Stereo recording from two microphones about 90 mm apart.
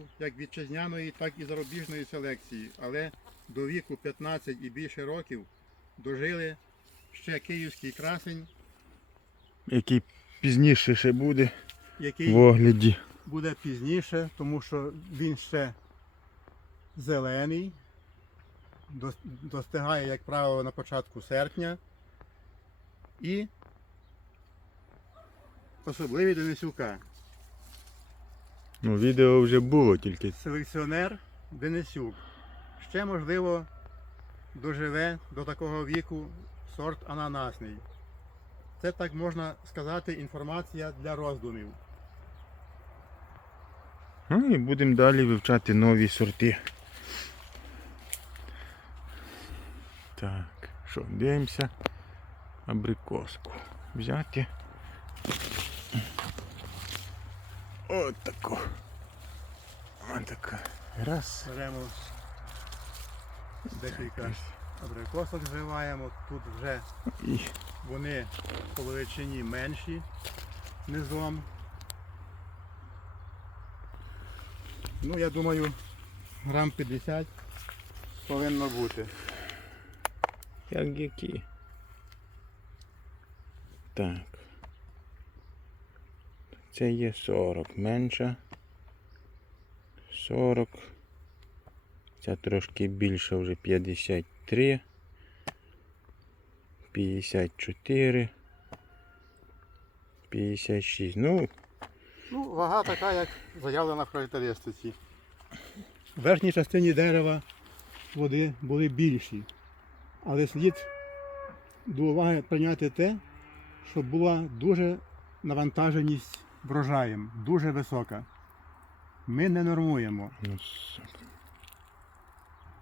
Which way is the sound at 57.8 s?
25° left (ahead or behind).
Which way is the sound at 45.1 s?
35° left (ahead or behind).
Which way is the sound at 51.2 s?
15° right (ahead or behind).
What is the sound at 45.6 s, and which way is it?
Speech, 40° left (ahead or behind).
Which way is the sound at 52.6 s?
35° right (ahead or behind).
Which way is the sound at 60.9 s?
15° left (ahead or behind).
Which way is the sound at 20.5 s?
50° left (ahead or behind).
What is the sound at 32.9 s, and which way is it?
Speech, 10° right (ahead or behind).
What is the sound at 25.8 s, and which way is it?
A man's voice, 20° left (ahead or behind).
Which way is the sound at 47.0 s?
50° left (ahead or behind).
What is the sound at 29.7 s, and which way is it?
Speech, 40° right (ahead or behind).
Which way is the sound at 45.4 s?
25° left (ahead or behind).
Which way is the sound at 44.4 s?
45° left (ahead or behind).